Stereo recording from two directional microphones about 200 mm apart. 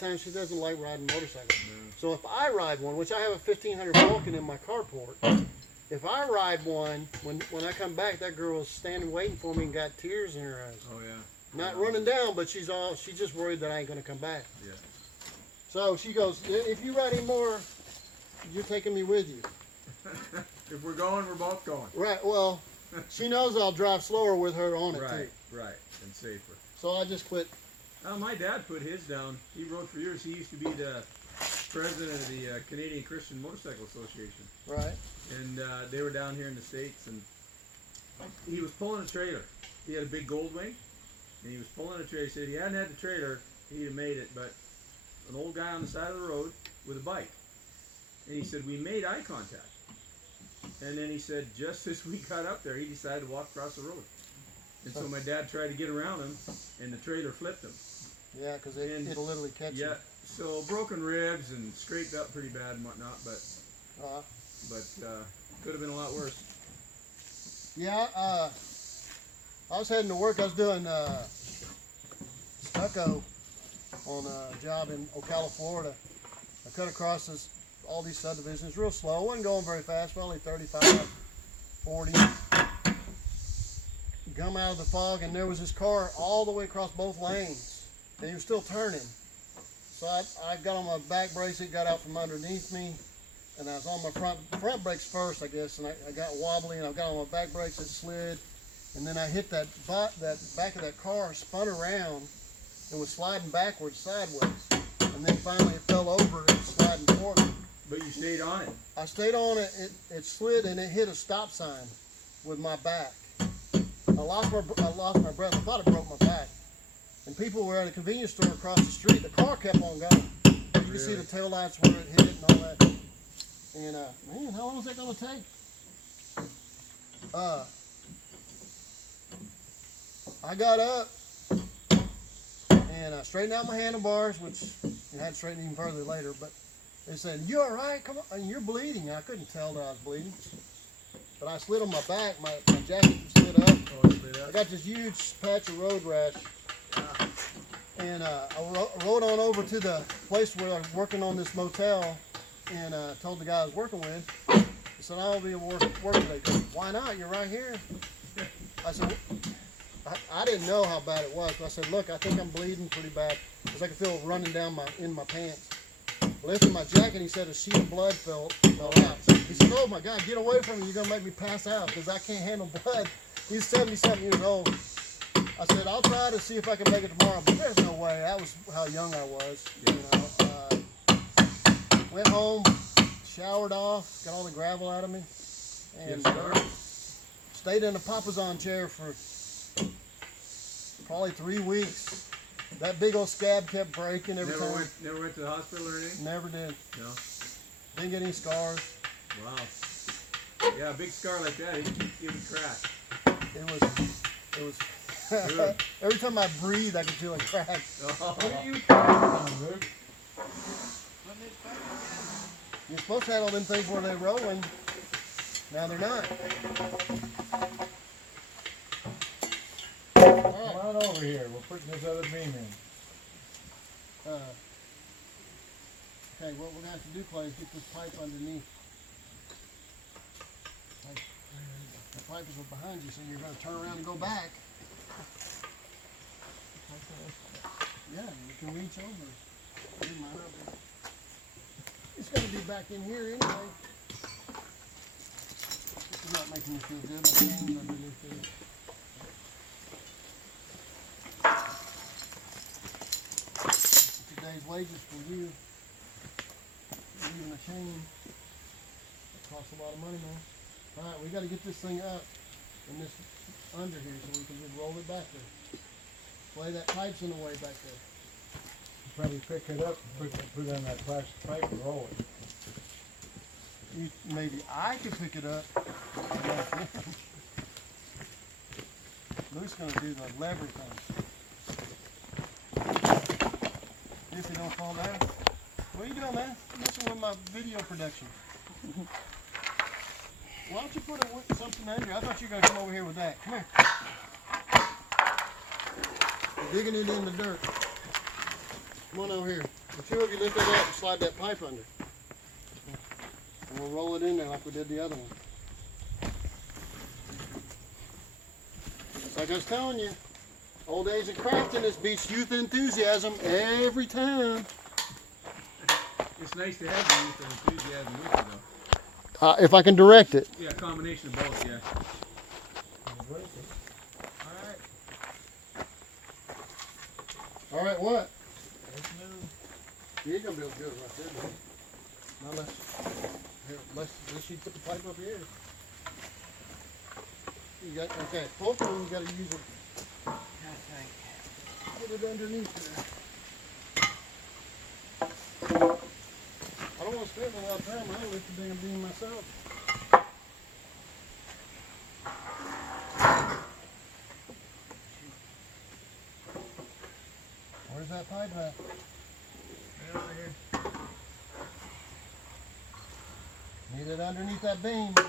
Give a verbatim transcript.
time she doesn't like riding motorcycles. Yeah. So if I ride one, which I have a fifteen hundred Vulcan in my carport, if I ride one, when when I come back, that girl was standing waiting for me and got tears in her eyes. Oh yeah. Not yeah. running down, but she's all she's just worried that I ain't gonna come back. Yeah. So she goes, if you ride anymore, you're taking me with you. If we're going, we're both going. Right. Well, she knows I'll drive slower with her on it right, too. Right. Right. And safer. So I just quit. Uh, my dad put his down. He rode for years. He used to be the president of the uh, Canadian Christian Motorcycle Association. Right. And uh, they were down here in the States, and he was pulling a trailer. He had a big Goldwing, and he was pulling a trailer. He said he hadn't had the trailer, he'd have made it, but an old guy on the side of the road with a bike. And he said, we made eye contact. And then he said, just as we got up there, he decided to walk across the road. And so my dad tried to get around him, and the trailer flipped him. Yeah, because it, it'll literally catch yeah, you. Yeah, so broken ribs and scraped up pretty bad and whatnot, but uh, but uh, could have been a lot worse. Yeah, uh, I was heading to work. I was doing uh, stucco on a job in Ocala, Florida. I cut across this, all these subdivisions real slow. I wasn't going very fast, probably thirty-five, forty. Come out of the fog, and there was this car all the way across both lanes, and he was still turning. So I, I got on my back brace, it got out from underneath me, and I was on my front front brakes first, I guess, and I, I got wobbly, and I got on my back brakes, it slid, and then I hit that butt, that back of that car, spun around, and was sliding backwards, sideways, and then finally it fell over and was sliding forward. But you stayed on it? I stayed on it. It, it slid, and it hit a stop sign with my back. I lost my I lost my breath. I thought it broke my back. And people were at a convenience store across the street. The car kept on going. You really? Could see the tail lights where it hit it and all that. And uh, man, how long is that gonna take? Uh, I got up and I straightened out my handlebars, which I had to straighten even further later. But they said, "You all right? Come on, and you're bleeding." I couldn't tell that I was bleeding. But I slid on my back, my, my jacket slid up. Oh, slid up. I got this huge patch of road rash. Yeah. And uh, I ro rode on over to the place where I was working on this motel, and uh, told the guy I was working with, I said, I'll be able to work, work today. He goes, why not? You're right here. I said, I, I didn't know how bad it was, but I said, look, I think I'm bleeding pretty bad, because I could feel it running down my in my pants. Lifted my jacket, he said a sheet of blood fell, fell out. He said, oh my God, get away from me, you're going to make me pass out, because I can't handle blood. He's seventy-something years old. I said, I'll try to see if I can make it tomorrow, but there's no way. That was how young I was, you know. Uh, went home, showered off, got all the gravel out of me. And Stayed in a papasan chair for probably three weeks. That big old scab kept breaking every never time. Went, never went to the hospital or anything? Never did. No. Didn't get any scars. Wow. Yeah, a big scar like that, you can crack. It was, it was, every time I breathe, I could feel a crack. Oh. What are you talking about, You're supposed to have all them things where they're rolling. Now they're not. Come on over here. We're putting this other beam in. Uh, okay, what we're going to have to do, Clay, is get this pipe underneath. Like, the pipe is behind you, so you're going to turn around and go back. Yeah, you can reach over. You might not be. It's going to be back in here anyway. It's not making me feel good. My hands underneath it. Today's wages for you. Leaving a chain. It costs a lot of money, man. Alright, we got to get this thing up and this under here so we can just roll it back there. Play that pipe's in the way back there. Probably pick it up and put, put it on that plastic pipe and roll it. You, maybe I could pick it up. Luke's going to do the lever thing. If it don't fall down. What are you doing, man? Messing with my video production. Why don't you put a, something under? I thought you were going to come over here with that. Come here. You're digging it in the dirt. Come on over here. If you look, you lift that up and slide that pipe under. And we'll roll it in there like we did the other one. Like I was telling you, old days of crafting, this beats youth enthusiasm every time. It's nice to have the youth enthusiasm with you, though. Uh, if I can direct it. Yeah, a combination of both, yeah. All right. All right, what? You ain't gonna be able to do it right there, man. Not unless, here, unless, unless you put the pipe up here. You got, okay, hopefully you gotta use it. Put it underneath there. I don't want to spend a lot of time. I'll lift the damn beam myself. Where's that pipe at? Over here. Need it underneath that beam.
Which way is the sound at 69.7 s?
20° left (ahead or behind).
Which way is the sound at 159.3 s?
25° left (ahead or behind).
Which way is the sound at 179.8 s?
25° left (ahead or behind).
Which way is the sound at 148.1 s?
20° left (ahead or behind).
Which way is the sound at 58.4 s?
20° left (ahead or behind).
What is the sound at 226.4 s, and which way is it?
Music, 20° left (ahead or behind).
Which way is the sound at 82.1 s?
25° left (ahead or behind).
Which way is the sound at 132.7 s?
20° left (ahead or behind).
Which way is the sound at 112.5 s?
15° left (ahead or behind).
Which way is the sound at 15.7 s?
15° left (ahead or behind).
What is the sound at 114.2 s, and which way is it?
Speech, 20° left (ahead or behind).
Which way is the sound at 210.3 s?
15° left (ahead or behind).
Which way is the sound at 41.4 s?
20° right (ahead or behind).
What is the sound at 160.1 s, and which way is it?
Speech, 20° left (ahead or behind).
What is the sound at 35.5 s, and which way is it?
Speech, 20° right (ahead or behind).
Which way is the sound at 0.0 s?
10° left (ahead or behind).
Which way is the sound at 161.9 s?
20° left (ahead or behind).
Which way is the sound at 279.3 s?
5° left (ahead or behind).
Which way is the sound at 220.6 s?
25° left (ahead or behind).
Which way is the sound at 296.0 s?
55° left (ahead or behind).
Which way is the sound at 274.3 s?
15° left (ahead or behind).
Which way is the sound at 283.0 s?
5° right (ahead or behind).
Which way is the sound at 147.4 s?
15° left (ahead or behind).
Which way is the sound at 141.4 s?
20° left (ahead or behind).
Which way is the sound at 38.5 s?
15° right (ahead or behind).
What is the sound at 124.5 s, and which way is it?
Insect, 20° left (ahead or behind).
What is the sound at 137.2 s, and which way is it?
Speech, 20° left (ahead or behind).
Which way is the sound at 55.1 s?
15° right (ahead or behind).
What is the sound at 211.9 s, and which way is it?
Snake, 20° left (ahead or behind).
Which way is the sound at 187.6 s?
20° left (ahead or behind).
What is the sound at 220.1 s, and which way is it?
Chop, 35° left (ahead or behind).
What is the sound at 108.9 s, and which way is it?
Speech, 20° left (ahead or behind).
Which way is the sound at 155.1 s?
20° left (ahead or behind).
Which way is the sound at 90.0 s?
15° left (ahead or behind).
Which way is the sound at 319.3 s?
25° left (ahead or behind).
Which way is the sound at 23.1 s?
20° left (ahead or behind).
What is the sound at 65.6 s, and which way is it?
Speech, 15° right (ahead or behind).